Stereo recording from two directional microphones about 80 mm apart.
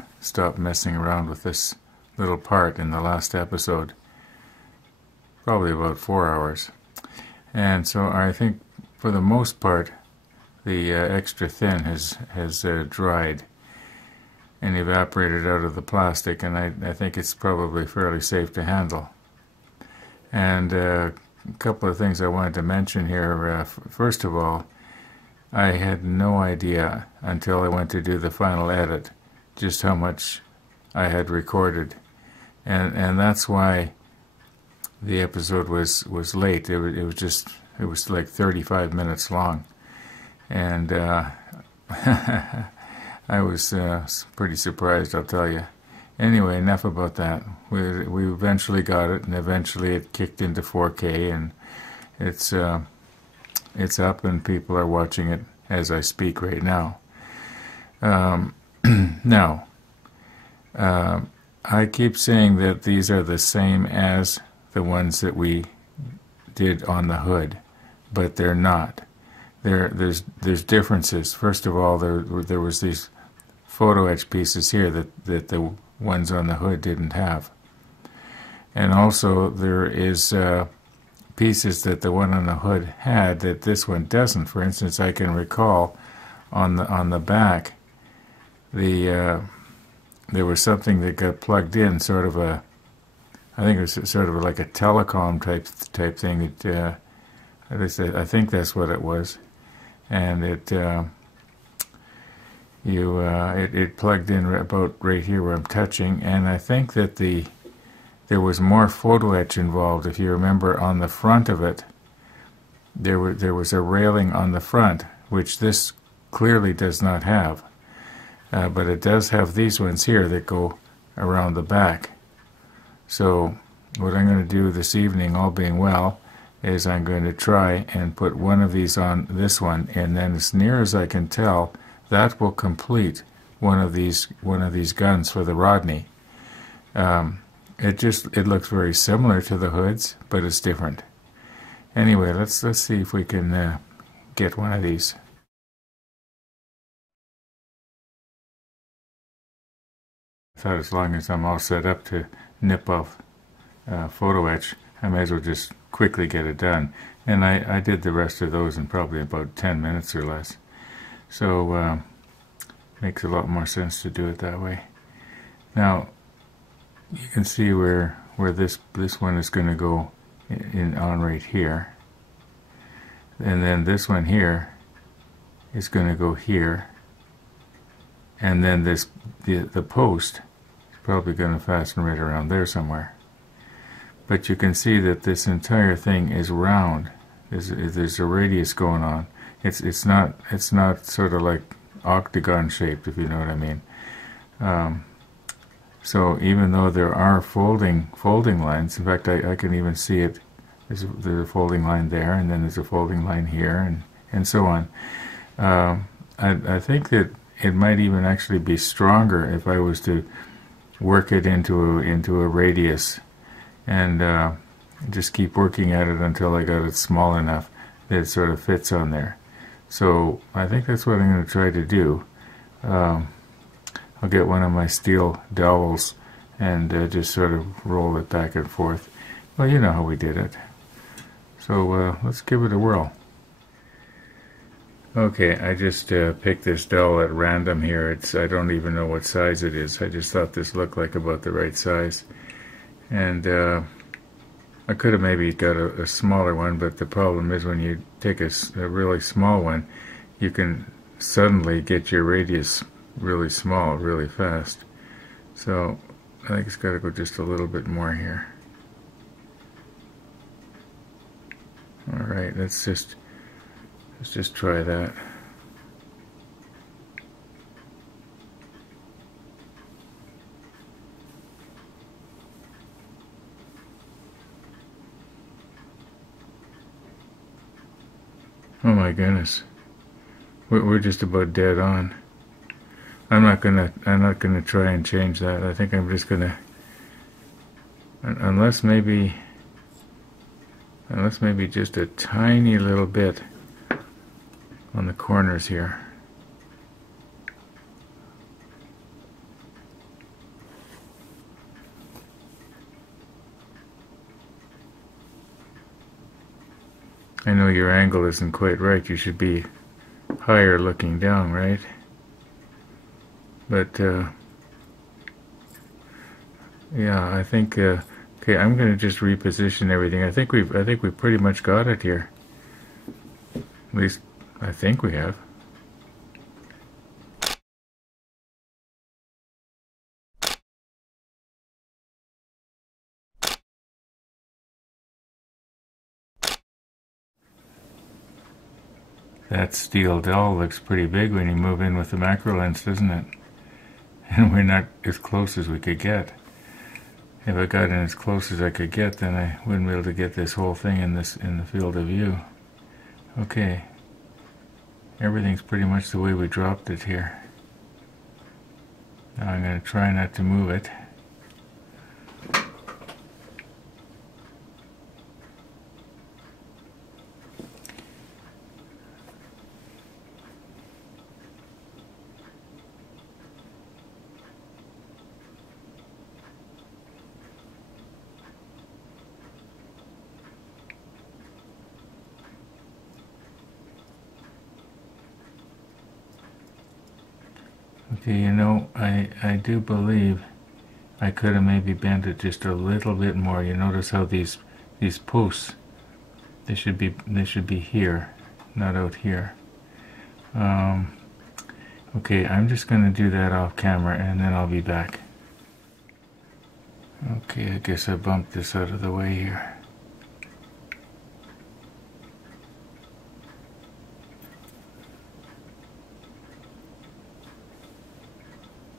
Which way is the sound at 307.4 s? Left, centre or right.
Left.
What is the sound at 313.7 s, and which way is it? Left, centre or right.
Speech, left.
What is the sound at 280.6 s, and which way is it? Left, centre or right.
Speech, left.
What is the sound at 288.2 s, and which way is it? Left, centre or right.
Speech, left.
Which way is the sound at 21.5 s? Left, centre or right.
Left.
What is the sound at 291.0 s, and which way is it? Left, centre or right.
Speech, left.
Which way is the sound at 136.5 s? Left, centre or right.
Left.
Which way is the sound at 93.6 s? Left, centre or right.
Left.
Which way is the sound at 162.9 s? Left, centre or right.
Left.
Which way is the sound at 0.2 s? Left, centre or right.
Left.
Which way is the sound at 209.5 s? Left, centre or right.
Left.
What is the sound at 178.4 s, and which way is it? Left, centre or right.
Speech, left.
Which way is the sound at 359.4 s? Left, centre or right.
Left.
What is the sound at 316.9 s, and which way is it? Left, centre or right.
Speech, left.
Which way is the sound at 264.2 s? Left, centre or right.
Left.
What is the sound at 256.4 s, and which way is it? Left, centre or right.
Speech, left.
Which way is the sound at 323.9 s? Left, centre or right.
Left.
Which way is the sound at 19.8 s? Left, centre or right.
Left.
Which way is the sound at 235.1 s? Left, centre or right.
Left.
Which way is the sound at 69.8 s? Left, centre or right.
Left.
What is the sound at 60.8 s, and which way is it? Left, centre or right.
Speech, left.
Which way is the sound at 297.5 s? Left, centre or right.
Left.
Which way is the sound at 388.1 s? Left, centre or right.
Centre.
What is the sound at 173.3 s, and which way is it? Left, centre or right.
Speech, left.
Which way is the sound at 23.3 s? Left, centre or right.
Left.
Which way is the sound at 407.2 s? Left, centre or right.
Left.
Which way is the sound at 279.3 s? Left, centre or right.
Left.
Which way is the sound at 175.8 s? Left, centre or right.
Left.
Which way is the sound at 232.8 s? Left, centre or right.
Left.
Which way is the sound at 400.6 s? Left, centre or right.
Centre.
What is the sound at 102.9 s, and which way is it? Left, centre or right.
Speech, left.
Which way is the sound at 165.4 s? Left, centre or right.
Left.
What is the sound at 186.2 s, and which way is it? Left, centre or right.
Speech, left.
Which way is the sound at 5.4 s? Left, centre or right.
Left.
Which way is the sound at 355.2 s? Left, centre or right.
Left.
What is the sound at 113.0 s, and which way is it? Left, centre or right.
Speech, left.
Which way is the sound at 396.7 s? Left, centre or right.
Centre.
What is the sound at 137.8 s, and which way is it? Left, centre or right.
Speech, left.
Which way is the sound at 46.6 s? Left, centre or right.
Left.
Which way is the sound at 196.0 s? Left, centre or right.
Left.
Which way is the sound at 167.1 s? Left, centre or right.
Left.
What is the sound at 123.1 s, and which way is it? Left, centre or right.
Speech, left.